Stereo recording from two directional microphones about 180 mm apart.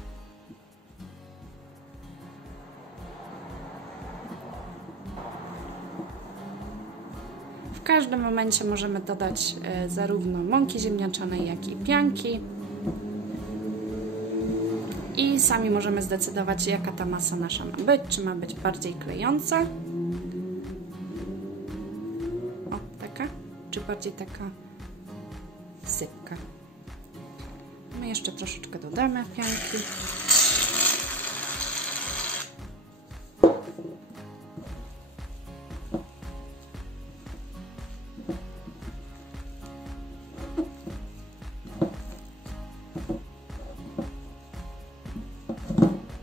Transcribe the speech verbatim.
W każdym momencie możemy dodać zarówno mąki ziemniaczanej, jak i pianki. I sami możemy zdecydować, jaka ta masa nasza ma być, czy ma być bardziej klejąca, o, taka, czy bardziej taka sypka. My jeszcze troszeczkę dodamy pianki.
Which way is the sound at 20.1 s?
Centre (ahead or behind).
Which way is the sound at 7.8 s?
70° right (ahead or behind).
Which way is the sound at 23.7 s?
70° right (ahead or behind).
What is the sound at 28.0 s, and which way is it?
A woman's voice, 60° right (ahead or behind).